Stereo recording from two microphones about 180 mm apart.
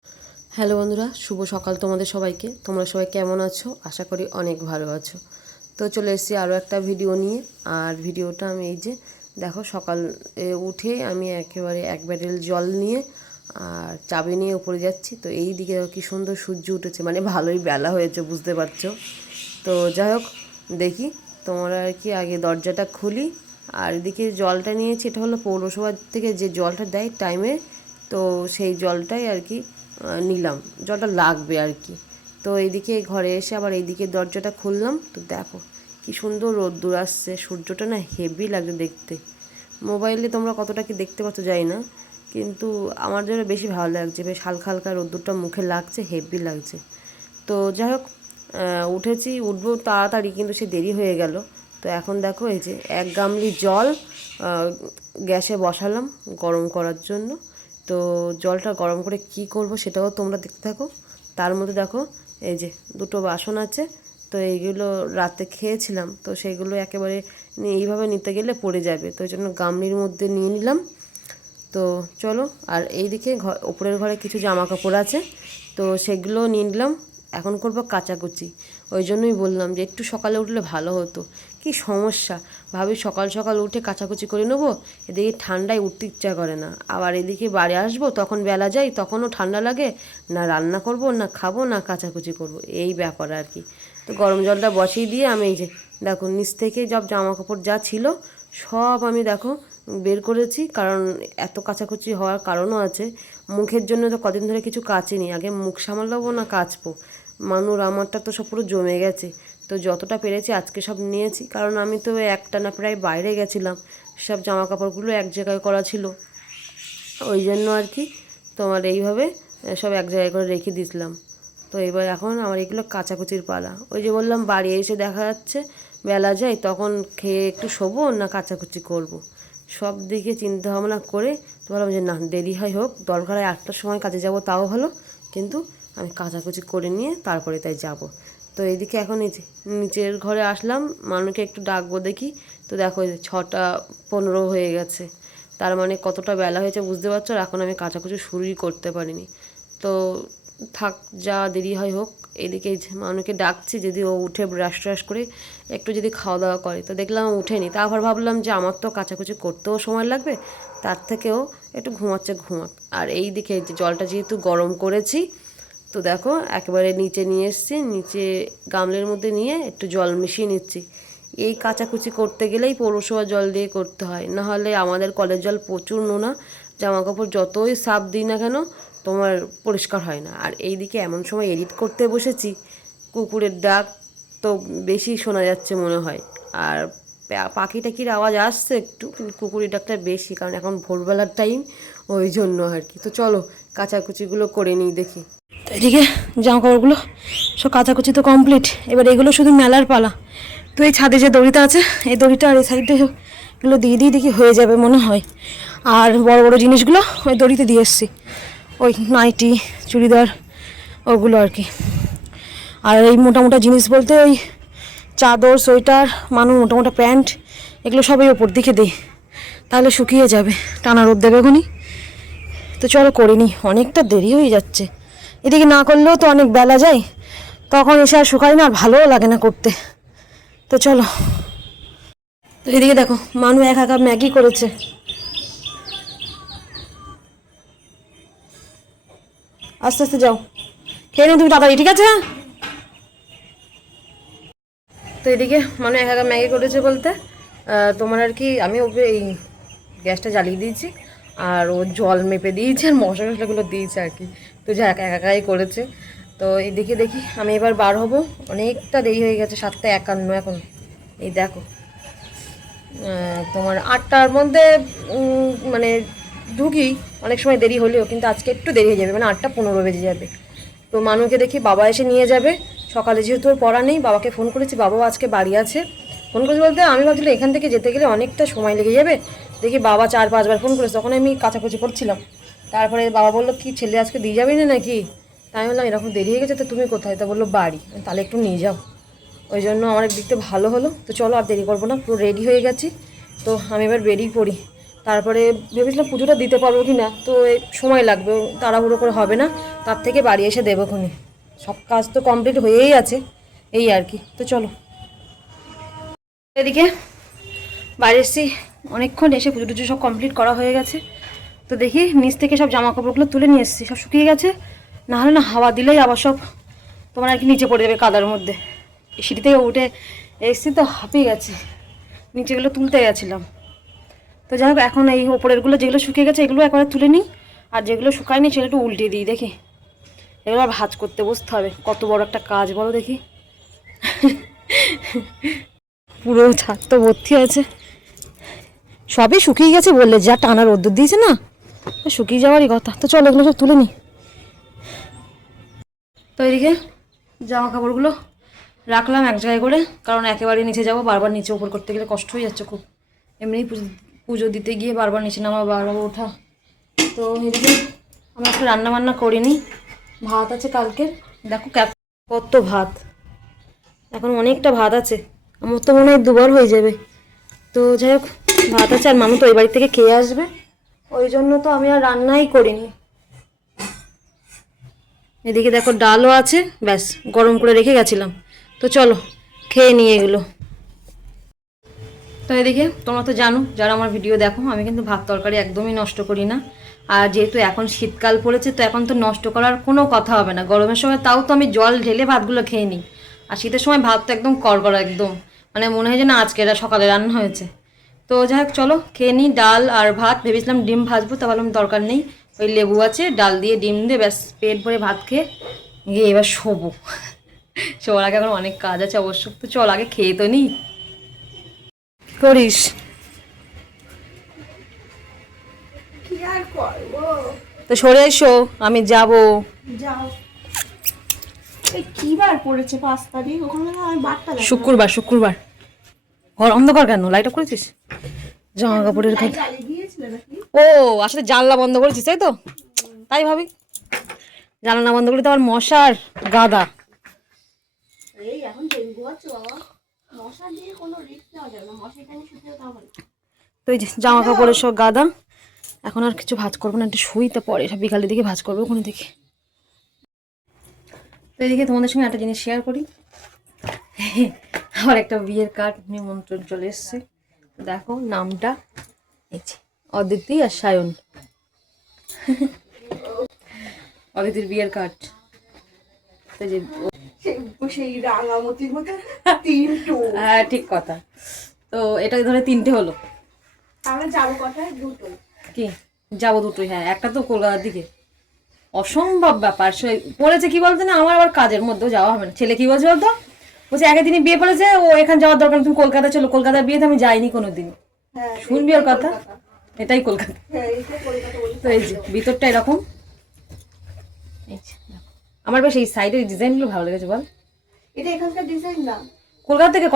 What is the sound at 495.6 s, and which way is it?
A woman's voice, 5° left (ahead or behind).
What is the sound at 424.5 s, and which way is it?
Speech, centre (ahead or behind).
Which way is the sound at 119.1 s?
10° right (ahead or behind).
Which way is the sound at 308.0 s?
Centre (ahead or behind).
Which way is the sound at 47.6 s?
10° right (ahead or behind).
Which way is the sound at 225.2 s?
Centre (ahead or behind).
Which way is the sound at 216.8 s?
Centre (ahead or behind).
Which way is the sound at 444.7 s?
Centre (ahead or behind).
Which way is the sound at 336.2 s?
10° left (ahead or behind).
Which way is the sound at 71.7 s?
15° right (ahead or behind).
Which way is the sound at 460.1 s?
5° right (ahead or behind).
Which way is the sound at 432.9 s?
5° left (ahead or behind).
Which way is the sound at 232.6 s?
Centre (ahead or behind).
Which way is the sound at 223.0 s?
10° right (ahead or behind).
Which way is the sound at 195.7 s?
Centre (ahead or behind).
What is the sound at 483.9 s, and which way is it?
A woman's voice, centre (ahead or behind).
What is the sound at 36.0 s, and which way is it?
Insect, 10° right (ahead or behind).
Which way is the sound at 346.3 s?
5° left (ahead or behind).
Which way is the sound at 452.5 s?
Centre (ahead or behind).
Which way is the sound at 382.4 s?
5° left (ahead or behind).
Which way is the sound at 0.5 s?
30° right (ahead or behind).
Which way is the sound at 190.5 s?
15° right (ahead or behind).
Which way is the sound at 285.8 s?
5° left (ahead or behind).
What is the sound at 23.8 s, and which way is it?
Speech, 15° right (ahead or behind).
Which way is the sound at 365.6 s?
25° left (ahead or behind).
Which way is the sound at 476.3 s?
Centre (ahead or behind).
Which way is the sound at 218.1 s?
15° right (ahead or behind).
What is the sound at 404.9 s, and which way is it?
Speech, 5° left (ahead or behind).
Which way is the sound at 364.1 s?
5° left (ahead or behind).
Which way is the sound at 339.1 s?
10° left (ahead or behind).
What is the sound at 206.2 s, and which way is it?
Speech, 5° right (ahead or behind).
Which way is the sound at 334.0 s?
5° left (ahead or behind).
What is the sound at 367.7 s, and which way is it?
Dishes, 20° left (ahead or behind).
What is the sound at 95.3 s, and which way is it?
A woman's voice, 10° right (ahead or behind).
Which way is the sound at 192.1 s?
15° right (ahead or behind).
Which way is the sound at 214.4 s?
5° left (ahead or behind).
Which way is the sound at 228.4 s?
5° right (ahead or behind).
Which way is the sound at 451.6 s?
Centre (ahead or behind).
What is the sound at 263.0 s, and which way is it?
A woman's voice, 5° left (ahead or behind).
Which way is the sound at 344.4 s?
5° left (ahead or behind).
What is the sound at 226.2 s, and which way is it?
A woman's voice, 15° right (ahead or behind).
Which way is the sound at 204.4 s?
5° left (ahead or behind).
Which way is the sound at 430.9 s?
Centre (ahead or behind).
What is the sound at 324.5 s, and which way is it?
A woman's voice, 10° left (ahead or behind).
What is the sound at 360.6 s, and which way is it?
Speech, 10° left (ahead or behind).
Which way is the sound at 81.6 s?
15° right (ahead or behind).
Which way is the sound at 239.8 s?
5° right (ahead or behind).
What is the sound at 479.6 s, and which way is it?
A woman's voice, centre (ahead or behind).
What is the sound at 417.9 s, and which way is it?
Speech, centre (ahead or behind).